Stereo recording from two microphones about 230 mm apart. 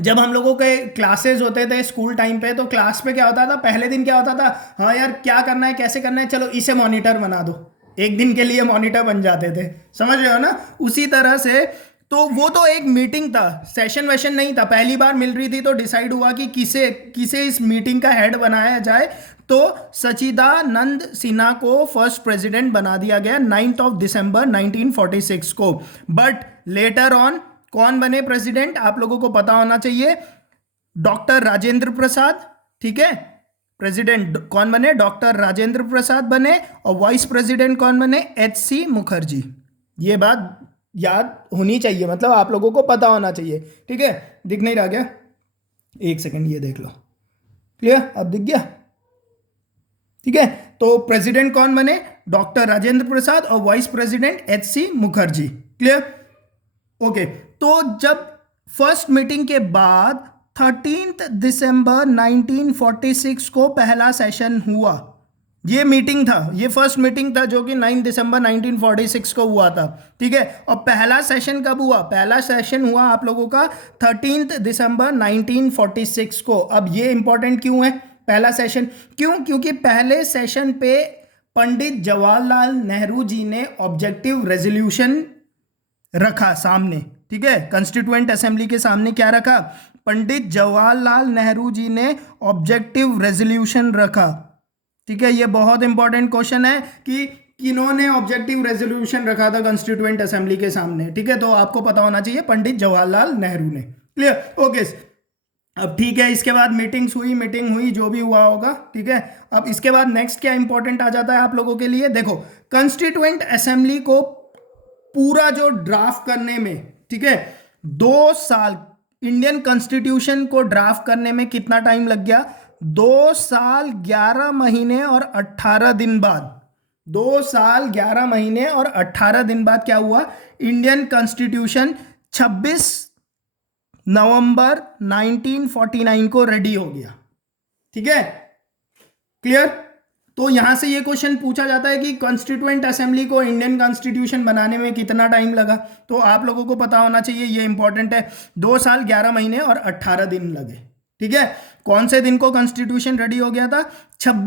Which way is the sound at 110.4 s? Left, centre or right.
Right.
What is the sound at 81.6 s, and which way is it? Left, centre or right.
Speech, right.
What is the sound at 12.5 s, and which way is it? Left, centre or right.
A woman's voice, right.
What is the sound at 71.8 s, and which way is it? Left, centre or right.
Speech, right.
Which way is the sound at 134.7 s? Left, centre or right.
Right.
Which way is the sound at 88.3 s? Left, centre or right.
Right.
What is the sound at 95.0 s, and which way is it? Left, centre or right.
Speech, right.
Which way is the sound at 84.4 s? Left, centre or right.
Right.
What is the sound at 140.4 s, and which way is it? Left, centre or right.
Speech, right.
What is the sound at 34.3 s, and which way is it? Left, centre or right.
Speech, right.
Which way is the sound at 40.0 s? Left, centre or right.
Right.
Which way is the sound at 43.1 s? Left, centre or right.
Centre.